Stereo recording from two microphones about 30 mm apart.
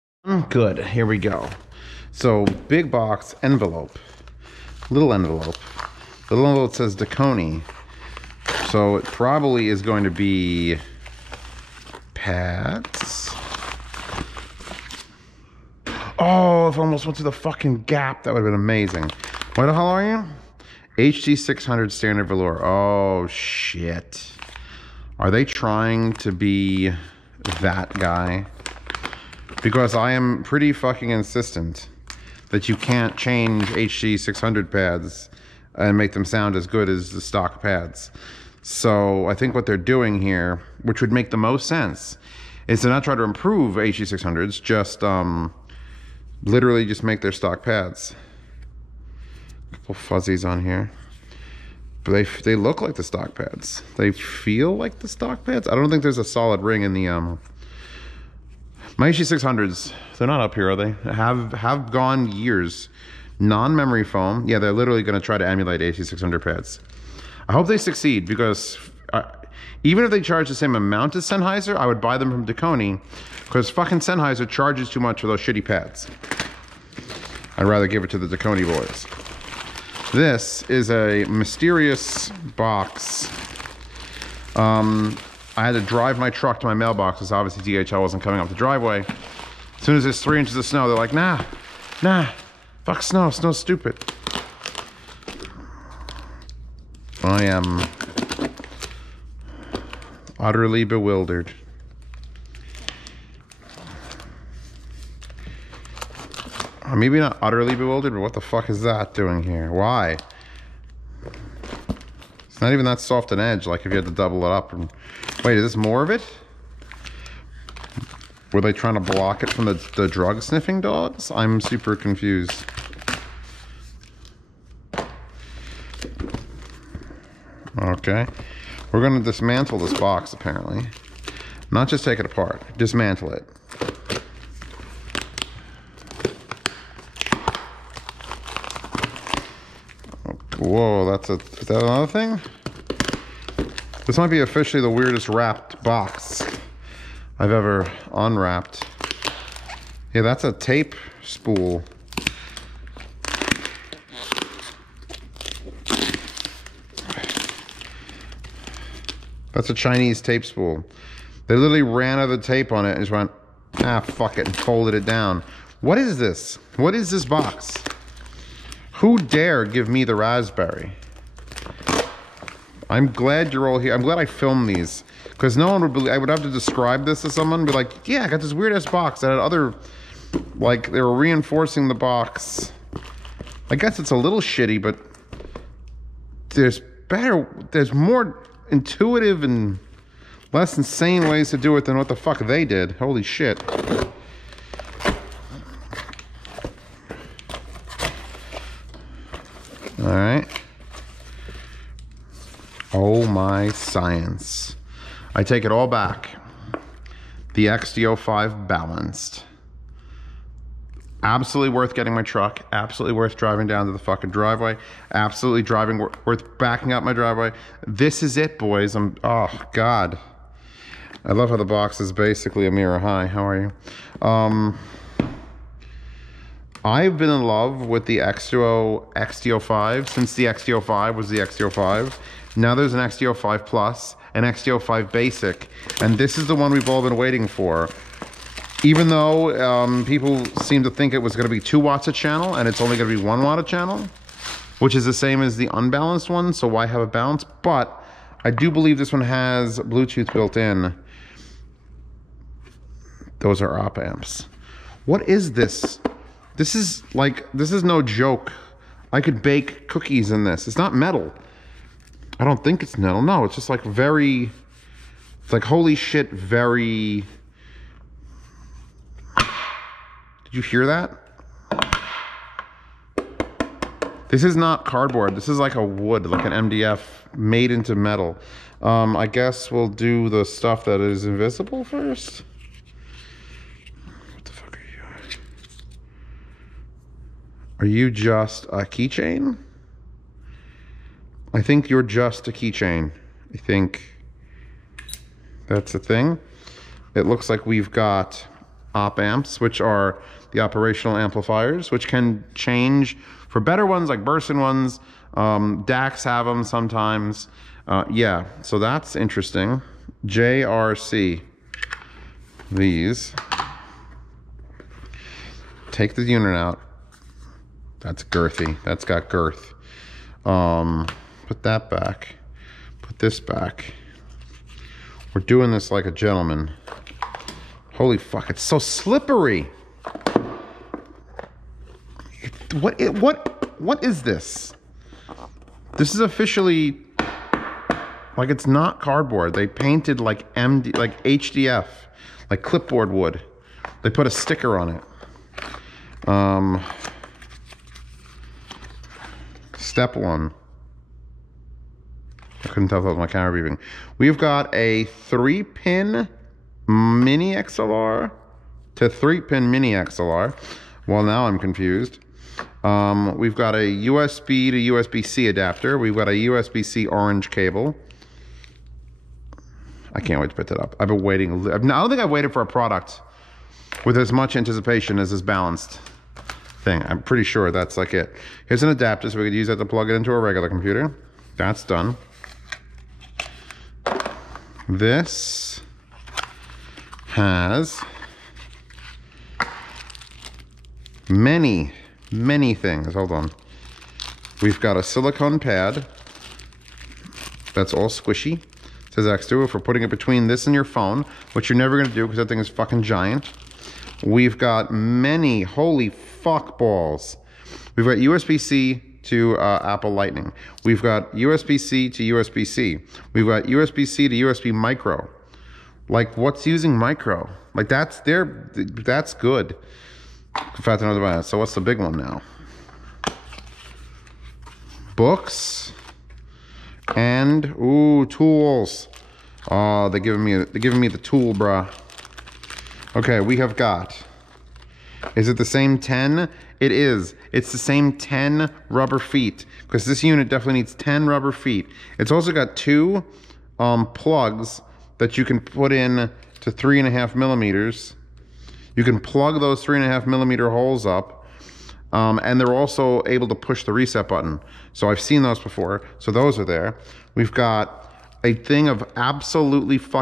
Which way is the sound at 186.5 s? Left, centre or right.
Centre.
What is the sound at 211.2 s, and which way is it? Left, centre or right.
Speech, centre.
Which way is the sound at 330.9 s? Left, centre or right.
Left.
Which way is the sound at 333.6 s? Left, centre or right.
Centre.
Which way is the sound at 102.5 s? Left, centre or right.
Left.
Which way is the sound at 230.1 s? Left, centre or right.
Centre.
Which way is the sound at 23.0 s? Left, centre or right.
Left.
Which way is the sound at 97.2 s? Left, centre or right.
Left.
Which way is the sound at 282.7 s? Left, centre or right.
Left.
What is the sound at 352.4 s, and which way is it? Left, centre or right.
Crumpling, left.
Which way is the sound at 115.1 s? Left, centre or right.
Left.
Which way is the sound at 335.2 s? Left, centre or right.
Centre.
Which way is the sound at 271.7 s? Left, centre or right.
Left.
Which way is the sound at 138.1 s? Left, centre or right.
Left.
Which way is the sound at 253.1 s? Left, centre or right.
Centre.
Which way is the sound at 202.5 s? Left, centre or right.
Centre.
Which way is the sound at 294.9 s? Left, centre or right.
Left.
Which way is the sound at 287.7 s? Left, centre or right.
Left.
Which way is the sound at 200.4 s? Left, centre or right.
Left.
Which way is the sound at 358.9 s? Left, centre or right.
Left.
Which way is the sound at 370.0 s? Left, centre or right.
Centre.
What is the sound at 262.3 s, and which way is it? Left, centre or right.
A man's voice, left.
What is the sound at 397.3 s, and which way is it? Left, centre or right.
Crumpling, left.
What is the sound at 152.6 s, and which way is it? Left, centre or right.
Crumpling, left.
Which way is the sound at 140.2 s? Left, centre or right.
Centre.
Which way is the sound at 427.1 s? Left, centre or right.
Centre.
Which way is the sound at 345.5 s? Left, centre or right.
Left.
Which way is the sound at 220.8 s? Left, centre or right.
Centre.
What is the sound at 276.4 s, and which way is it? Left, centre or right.
Speech, centre.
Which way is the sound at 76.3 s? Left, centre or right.
Left.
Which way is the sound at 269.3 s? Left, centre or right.
Left.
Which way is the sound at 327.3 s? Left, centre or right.
Left.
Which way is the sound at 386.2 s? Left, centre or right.
Left.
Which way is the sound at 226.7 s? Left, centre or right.
Centre.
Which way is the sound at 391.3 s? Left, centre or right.
Centre.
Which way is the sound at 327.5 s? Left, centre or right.
Left.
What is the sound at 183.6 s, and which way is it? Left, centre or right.
Speech, centre.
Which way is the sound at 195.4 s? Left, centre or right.
Centre.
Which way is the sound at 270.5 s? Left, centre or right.
Left.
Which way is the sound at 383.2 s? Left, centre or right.
Left.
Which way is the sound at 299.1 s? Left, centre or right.
Centre.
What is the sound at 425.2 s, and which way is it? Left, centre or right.
Speech, centre.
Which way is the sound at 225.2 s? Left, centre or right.
Centre.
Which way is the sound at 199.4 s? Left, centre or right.
Left.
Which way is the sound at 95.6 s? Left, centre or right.
Centre.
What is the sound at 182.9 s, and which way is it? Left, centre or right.
Walk, left.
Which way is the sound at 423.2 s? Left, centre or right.
Left.